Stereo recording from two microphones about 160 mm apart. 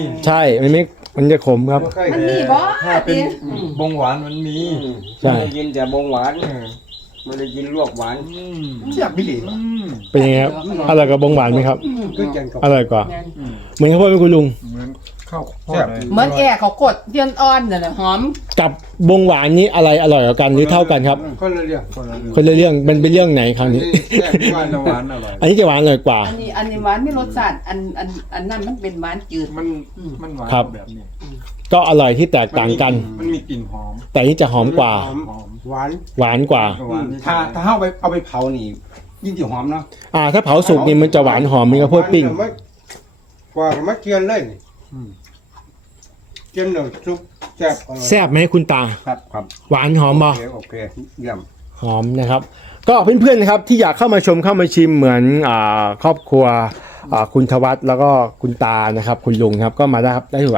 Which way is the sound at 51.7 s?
55° right (ahead or behind).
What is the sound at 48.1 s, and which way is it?
Speech, 55° right (ahead or behind).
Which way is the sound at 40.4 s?
30° right (ahead or behind).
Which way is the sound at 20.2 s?
35° right (ahead or behind).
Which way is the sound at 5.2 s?
30° right (ahead or behind).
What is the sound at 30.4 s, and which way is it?
A man's voice, 35° right (ahead or behind).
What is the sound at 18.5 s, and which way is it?
Speech, 35° right (ahead or behind).